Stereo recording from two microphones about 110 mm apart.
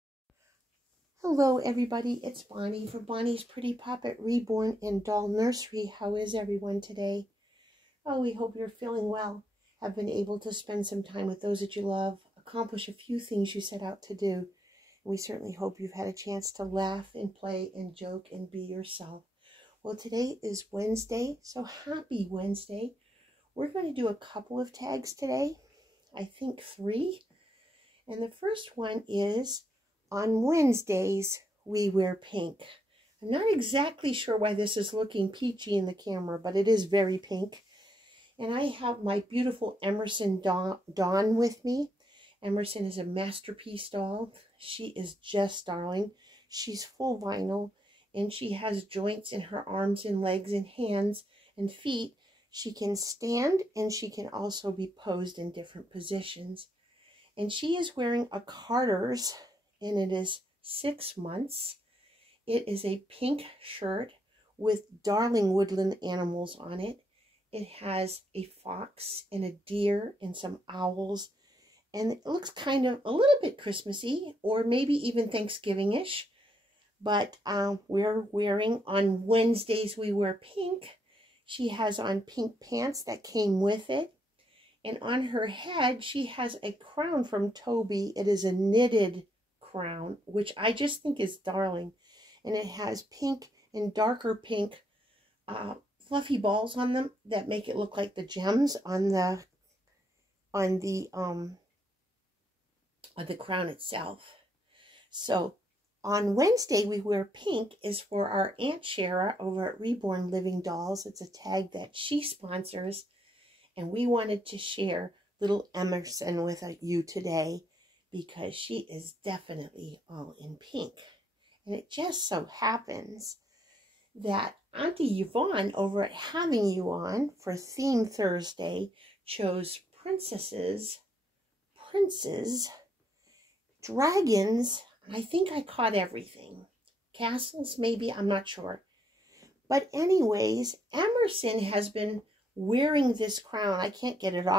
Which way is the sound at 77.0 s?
40° right (ahead or behind).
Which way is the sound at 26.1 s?
50° right (ahead or behind).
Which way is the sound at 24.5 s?
35° right (ahead or behind).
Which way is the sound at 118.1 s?
45° right (ahead or behind).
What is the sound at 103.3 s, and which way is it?
A woman's voice, 50° right (ahead or behind).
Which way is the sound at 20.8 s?
25° right (ahead or behind).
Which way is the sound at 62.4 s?
60° right (ahead or behind).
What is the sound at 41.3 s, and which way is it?
Speech, 30° right (ahead or behind).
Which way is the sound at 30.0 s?
30° right (ahead or behind).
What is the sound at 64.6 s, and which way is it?
Speech, 40° right (ahead or behind).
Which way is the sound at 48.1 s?
55° right (ahead or behind).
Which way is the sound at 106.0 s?
30° right (ahead or behind).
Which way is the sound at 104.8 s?
45° right (ahead or behind).